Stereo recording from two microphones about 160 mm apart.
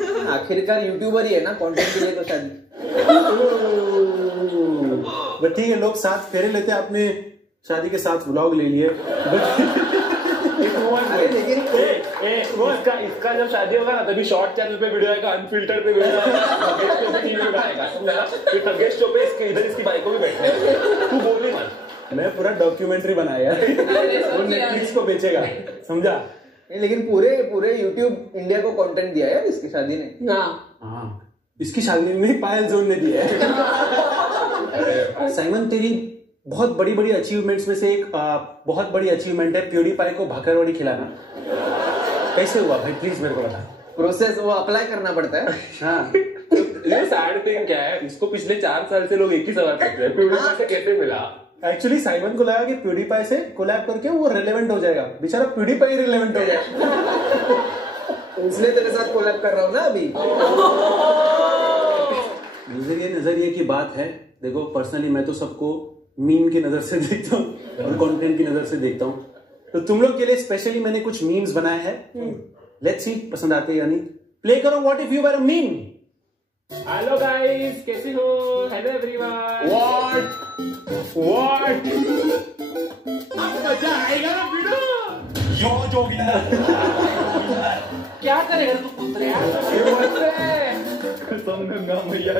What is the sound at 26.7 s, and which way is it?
Speech, 25° right (ahead or behind).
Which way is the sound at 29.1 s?
25° right (ahead or behind).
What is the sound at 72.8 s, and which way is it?
A man's voice, 25° right (ahead or behind).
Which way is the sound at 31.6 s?
25° right (ahead or behind).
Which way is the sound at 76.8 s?
25° right (ahead or behind).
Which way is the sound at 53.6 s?
20° right (ahead or behind).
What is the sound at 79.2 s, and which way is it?
Music, 25° right (ahead or behind).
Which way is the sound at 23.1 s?
25° right (ahead or behind).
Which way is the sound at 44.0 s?
25° right (ahead or behind).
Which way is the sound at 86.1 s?
20° right (ahead or behind).